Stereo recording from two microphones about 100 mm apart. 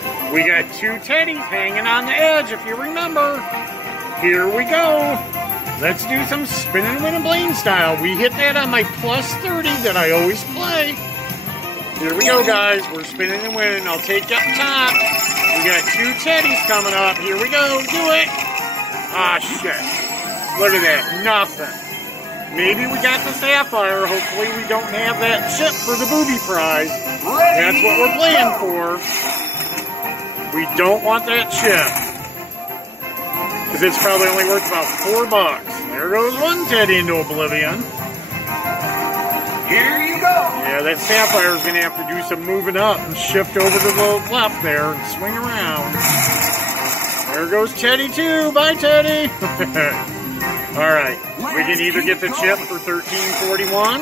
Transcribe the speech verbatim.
We got two teddies hanging on the edge, if you remember. Here we go. Let's do some spinning Win and Blaine style. We hit that on my plus thirty that I always play. Here we go, guys. We're spinning and winning. I'll take you up top. We got two teddies coming up. Here we go. Do it. Ah, shit. Look at that. Nothing. Maybe we got the sapphire. Hopefully we don't have that chip for the booby prize. That's what we're playing for. We don't want that chip. Because it's probably only worth about four bucks. There goes one teddy into oblivion. Here you go. Yeah, that sapphire is going to have to do some moving up and shift over to the left there and swing around. There goes Teddy two. Bye, Teddy. All right. We can either get the chip for thirteen forty-one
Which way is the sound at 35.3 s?
Centre (ahead or behind).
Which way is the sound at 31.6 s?
20° left (ahead or behind).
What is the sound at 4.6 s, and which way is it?
Speech, 10° left (ahead or behind).